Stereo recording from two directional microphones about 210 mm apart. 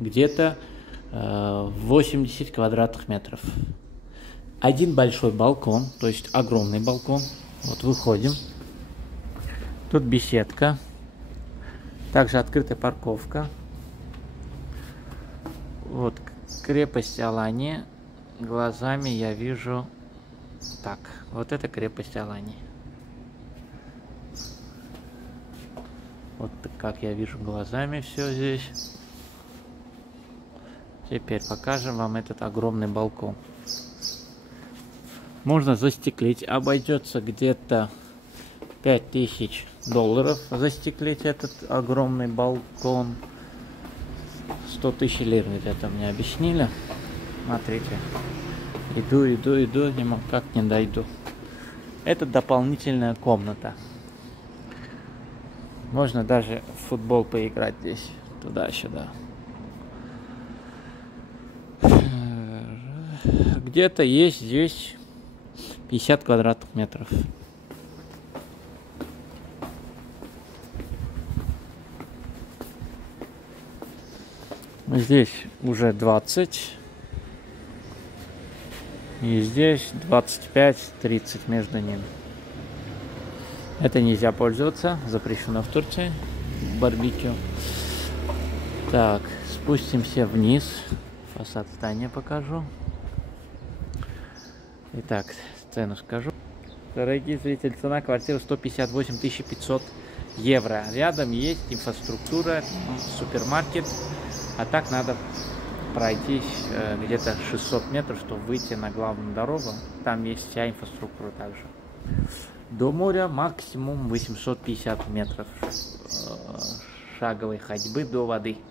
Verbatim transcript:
где-то восемьдесят квадратных метров. Один большой балкон, то есть огромный балкон. Вот выходим. Тут беседка. Также открытая парковка. Вот крепость Аланьи. Глазами я вижу так. Вот это крепость Аланьи. Вот как я вижу глазами все здесь. Теперь покажем вам этот огромный балкон. Можно застеклить. Обойдется где-то пять тысяч долларов застеклить этот огромный балкон. сто тысяч лир где-то мне объяснили. Смотрите. Иду, иду, иду, не могу, как не дойду. Это дополнительная комната. Можно даже в футбол поиграть здесь. Туда-сюда. Где-то есть здесь пятьдесят квадратных метров. Здесь уже двадцать. И здесь двадцать пять тридцать между ними. Это нельзя пользоваться. Запрещено в Турции. Барбекю. Так, спустимся вниз. Фасад здания покажу. Итак, цену скажу. Дорогие зрители, цена квартиры сто пятьдесят восемь тысяч пятьсот евро. Рядом есть инфраструктура, супермаркет. А так надо пройтись э, где-то шестьсот метров, чтобы выйти на главную дорогу. Там есть вся инфраструктура также. До моря максимум восемьсот пятьдесят метров э, шаговой ходьбы до воды.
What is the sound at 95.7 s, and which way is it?
Speech, 5° right (ahead or behind).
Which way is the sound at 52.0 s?
5° left (ahead or behind).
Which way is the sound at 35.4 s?
5° right (ahead or behind).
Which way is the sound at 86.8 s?
20° left (ahead or behind).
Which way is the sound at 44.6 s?
20° left (ahead or behind).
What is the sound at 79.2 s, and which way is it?
Speech, 10° left (ahead or behind).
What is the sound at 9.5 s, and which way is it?
Speech, 10° left (ahead or behind).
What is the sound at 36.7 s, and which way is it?
Speech, 20° left (ahead or behind).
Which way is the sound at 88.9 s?
25° left (ahead or behind).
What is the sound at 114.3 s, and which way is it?
Speech, 5° left (ahead or behind).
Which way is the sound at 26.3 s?
10° left (ahead or behind).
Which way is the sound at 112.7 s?
15° left (ahead or behind).